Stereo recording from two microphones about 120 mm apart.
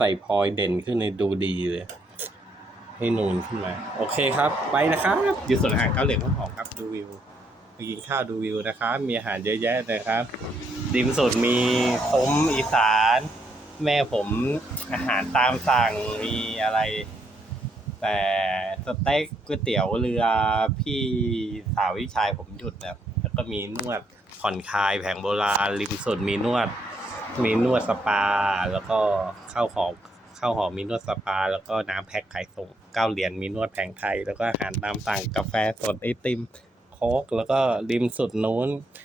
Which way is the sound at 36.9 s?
10° right (ahead or behind).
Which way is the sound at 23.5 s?
25° right (ahead or behind).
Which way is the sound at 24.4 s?
10° right (ahead or behind).